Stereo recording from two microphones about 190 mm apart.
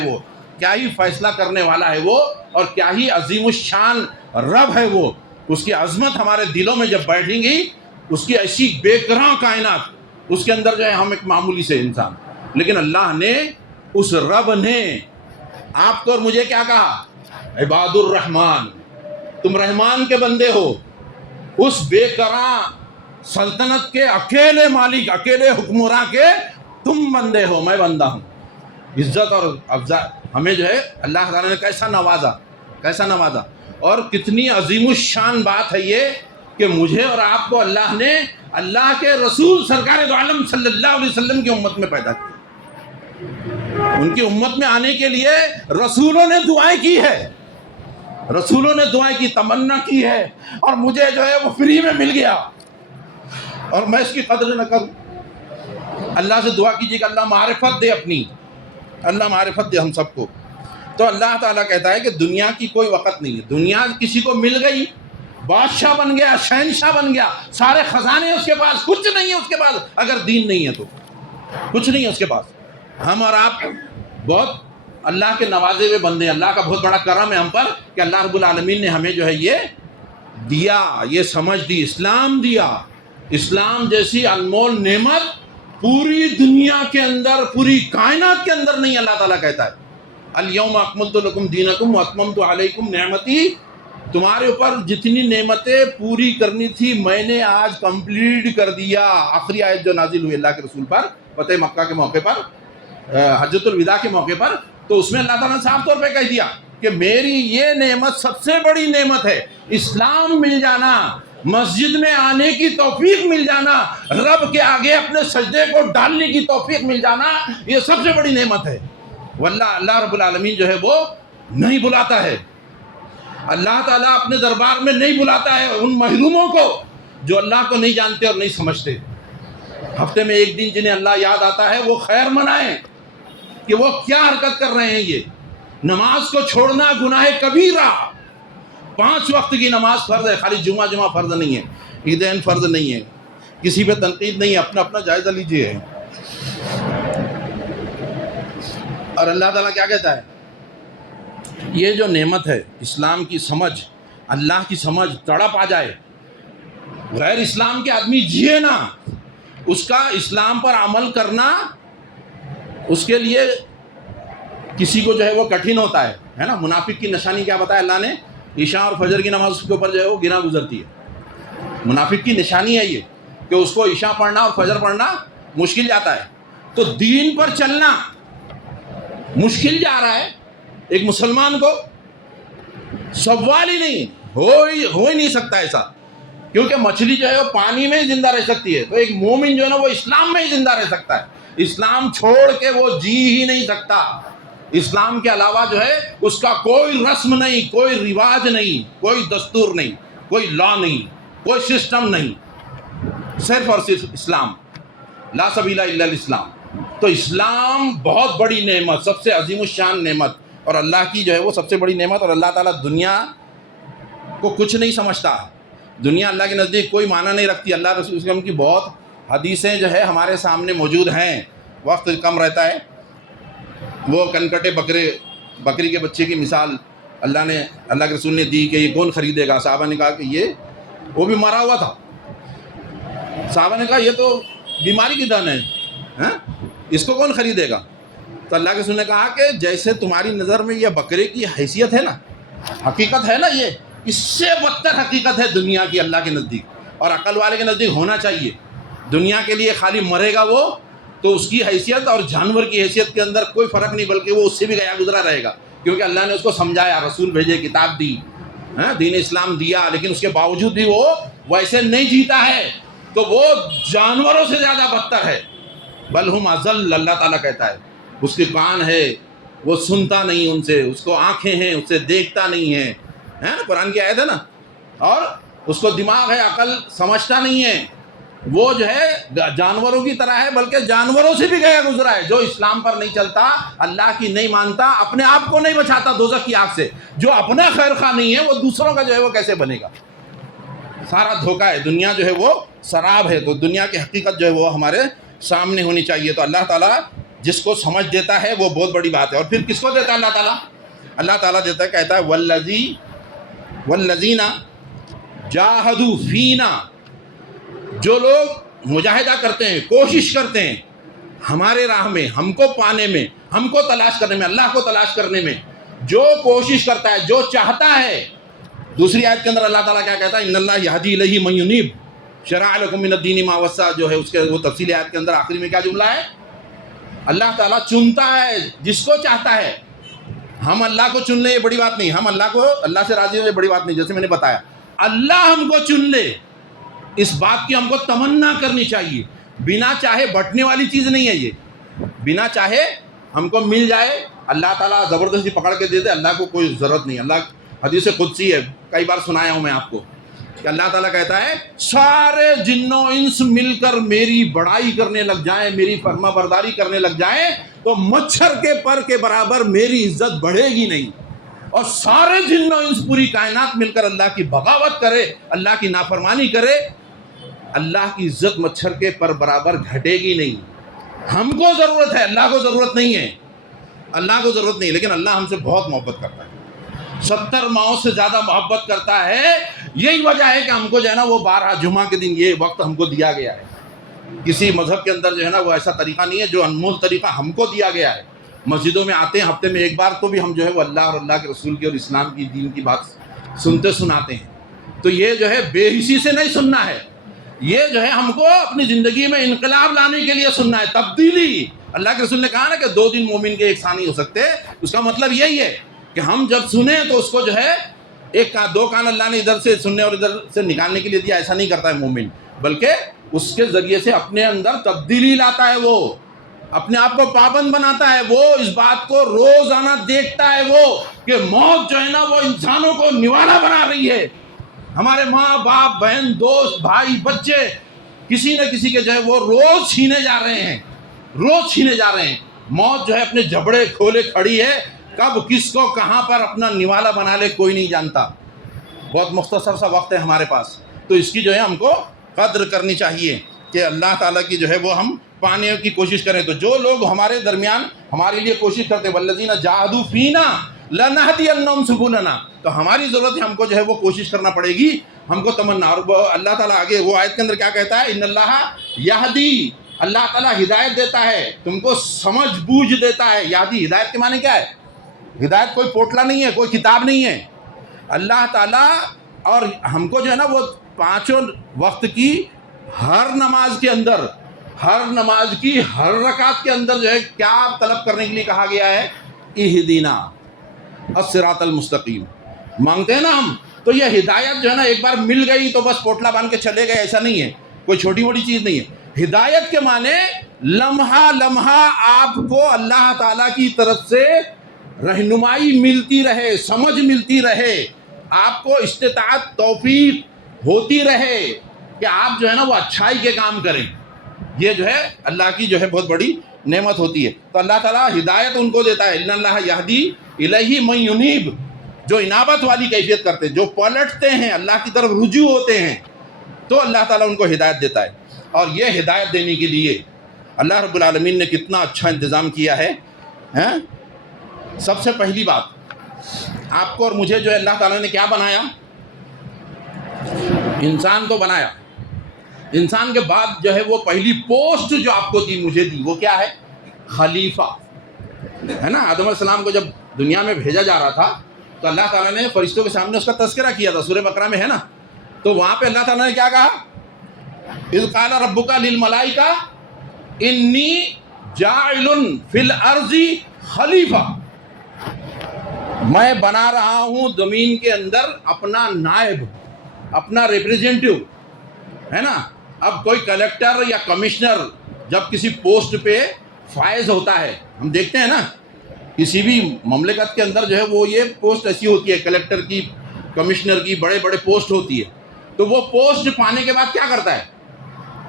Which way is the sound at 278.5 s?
55° right (ahead or behind).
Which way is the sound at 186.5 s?
55° right (ahead or behind).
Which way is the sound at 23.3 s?
60° right (ahead or behind).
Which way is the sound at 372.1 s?
60° right (ahead or behind).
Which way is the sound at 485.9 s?
60° right (ahead or behind).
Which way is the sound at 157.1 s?
50° right (ahead or behind).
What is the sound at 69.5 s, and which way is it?
A man's voice, 55° right (ahead or behind).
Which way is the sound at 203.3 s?
55° right (ahead or behind).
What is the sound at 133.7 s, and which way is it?
A man's voice, 55° right (ahead or behind).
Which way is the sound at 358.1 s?
70° right (ahead or behind).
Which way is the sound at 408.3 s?
55° right (ahead or behind).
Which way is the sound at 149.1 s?
55° right (ahead or behind).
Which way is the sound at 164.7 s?
50° right (ahead or behind).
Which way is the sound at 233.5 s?
50° right (ahead or behind).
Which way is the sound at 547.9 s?
50° right (ahead or behind).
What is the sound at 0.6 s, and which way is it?
A man's voice, 60° right (ahead or behind).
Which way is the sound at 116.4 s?
50° right (ahead or behind).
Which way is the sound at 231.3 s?
50° right (ahead or behind).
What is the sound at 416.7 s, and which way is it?
A man's voice, 55° right (ahead or behind).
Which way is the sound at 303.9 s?
50° right (ahead or behind).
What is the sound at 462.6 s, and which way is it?
A man's voice, 50° right (ahead or behind).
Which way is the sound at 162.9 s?
60° right (ahead or behind).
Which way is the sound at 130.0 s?
55° right (ahead or behind).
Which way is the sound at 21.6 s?
45° right (ahead or behind).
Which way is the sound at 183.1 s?
55° right (ahead or behind).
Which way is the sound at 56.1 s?
55° right (ahead or behind).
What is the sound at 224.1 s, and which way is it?
Speech, 50° right (ahead or behind).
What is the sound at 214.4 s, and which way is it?
A man's voice, 60° right (ahead or behind).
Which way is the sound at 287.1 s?
60° right (ahead or behind).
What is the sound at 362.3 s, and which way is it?
A man's voice, 60° right (ahead or behind).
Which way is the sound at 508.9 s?
50° right (ahead or behind).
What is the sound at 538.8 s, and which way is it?
A man's voice, 55° right (ahead or behind).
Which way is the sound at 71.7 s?
50° right (ahead or behind).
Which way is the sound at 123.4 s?
60° right (ahead or behind).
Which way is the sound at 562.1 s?
55° right (ahead or behind).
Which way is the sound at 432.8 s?
45° right (ahead or behind).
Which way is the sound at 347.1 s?
45° right (ahead or behind).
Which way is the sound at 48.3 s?
50° right (ahead or behind).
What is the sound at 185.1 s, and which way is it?
A man's voice, 65° right (ahead or behind).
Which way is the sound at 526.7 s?
55° right (ahead or behind).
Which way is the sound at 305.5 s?
55° right (ahead or behind).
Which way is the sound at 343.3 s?
50° right (ahead or behind).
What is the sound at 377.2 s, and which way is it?
A man's voice, 45° right (ahead or behind).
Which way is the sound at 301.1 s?
55° right (ahead or behind).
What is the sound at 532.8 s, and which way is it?
A man's voice, 55° right (ahead or behind).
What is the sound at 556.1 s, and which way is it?
A man's voice, 60° right (ahead or behind).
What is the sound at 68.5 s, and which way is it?
A man's voice, 50° right (ahead or behind).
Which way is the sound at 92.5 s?
50° right (ahead or behind).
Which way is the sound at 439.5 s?
55° right (ahead or behind).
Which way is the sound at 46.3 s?
70° right (ahead or behind).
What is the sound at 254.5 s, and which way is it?
A man's voice, 50° right (ahead or behind).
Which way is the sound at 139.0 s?
50° right (ahead or behind).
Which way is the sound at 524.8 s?
50° right (ahead or behind).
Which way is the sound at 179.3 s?
55° right (ahead or behind).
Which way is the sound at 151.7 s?
55° right (ahead or behind).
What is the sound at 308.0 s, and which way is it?
A man's voice, 55° right (ahead or behind).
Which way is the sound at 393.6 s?
55° right (ahead or behind).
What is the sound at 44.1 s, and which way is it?
Speech, 65° right (ahead or behind).